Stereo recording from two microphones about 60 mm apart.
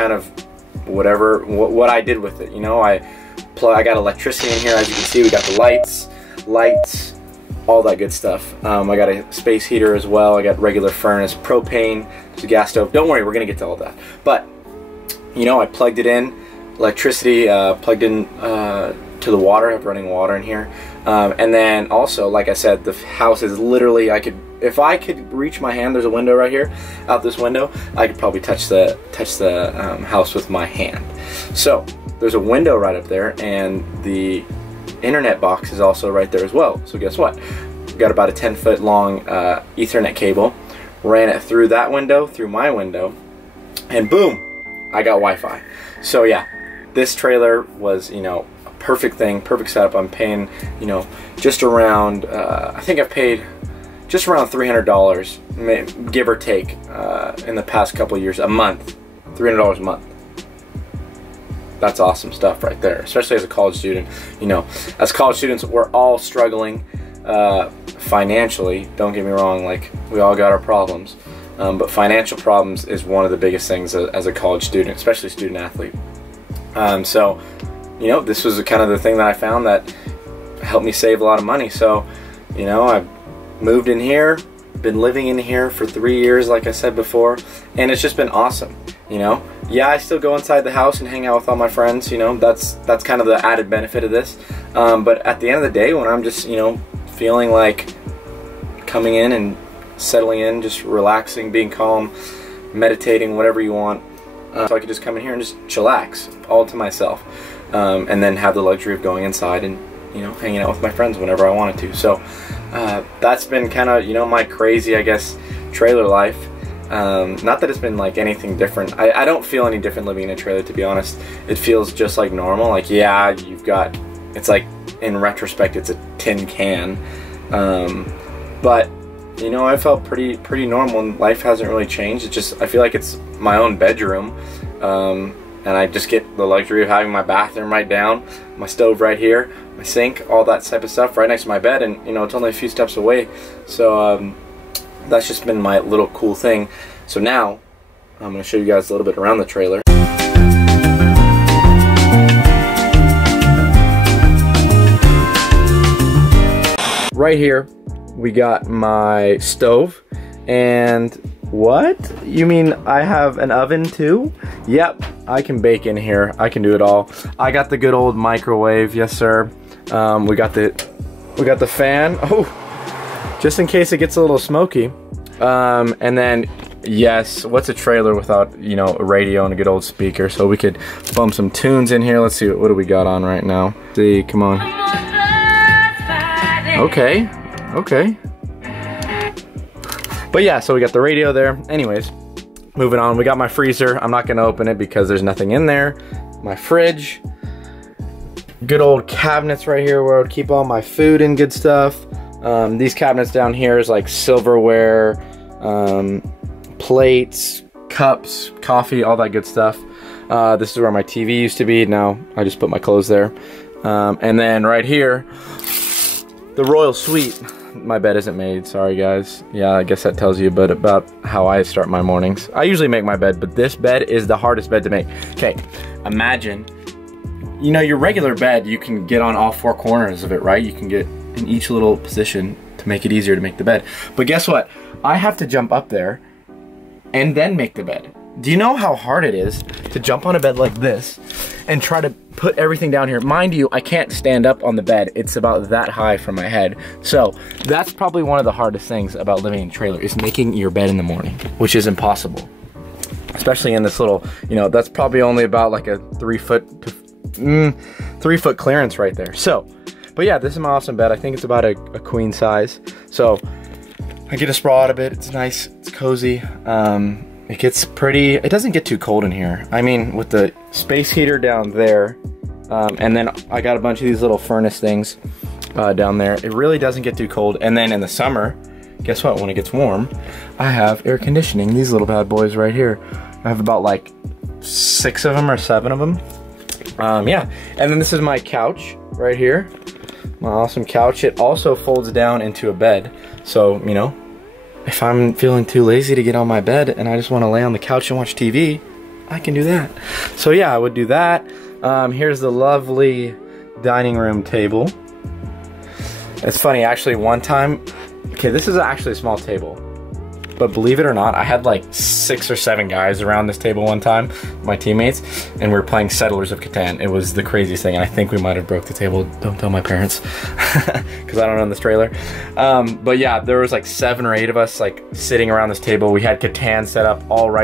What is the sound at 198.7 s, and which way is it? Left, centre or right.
Speech, centre.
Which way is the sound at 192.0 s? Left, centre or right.
Centre.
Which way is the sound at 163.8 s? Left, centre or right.
Centre.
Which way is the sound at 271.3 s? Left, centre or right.
Right.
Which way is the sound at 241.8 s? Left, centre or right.
Right.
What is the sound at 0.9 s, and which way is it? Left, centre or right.
Speech, centre.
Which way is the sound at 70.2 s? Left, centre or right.
Centre.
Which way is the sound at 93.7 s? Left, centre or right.
Centre.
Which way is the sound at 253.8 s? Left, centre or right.
Centre.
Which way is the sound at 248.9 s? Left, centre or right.
Centre.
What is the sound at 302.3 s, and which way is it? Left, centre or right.
Speech, centre.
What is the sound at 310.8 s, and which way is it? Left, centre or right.
Speech, centre.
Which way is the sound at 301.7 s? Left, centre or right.
Right.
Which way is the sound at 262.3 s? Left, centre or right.
Centre.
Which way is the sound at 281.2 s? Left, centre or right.
Right.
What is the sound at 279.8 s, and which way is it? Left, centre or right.
Speech, centre.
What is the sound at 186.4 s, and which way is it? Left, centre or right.
Music, centre.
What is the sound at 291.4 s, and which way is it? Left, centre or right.
Speech, right.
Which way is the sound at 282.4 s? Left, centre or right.
Right.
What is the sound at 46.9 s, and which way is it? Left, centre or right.
Speech, centre.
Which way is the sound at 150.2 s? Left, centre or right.
Centre.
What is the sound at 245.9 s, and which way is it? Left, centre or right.
Speech, centre.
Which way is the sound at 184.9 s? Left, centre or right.
Centre.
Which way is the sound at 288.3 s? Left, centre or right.
Centre.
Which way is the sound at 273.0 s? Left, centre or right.
Centre.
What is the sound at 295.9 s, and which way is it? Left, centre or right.
Speech, centre.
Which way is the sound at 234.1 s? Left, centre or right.
Centre.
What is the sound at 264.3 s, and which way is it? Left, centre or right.
Speech, centre.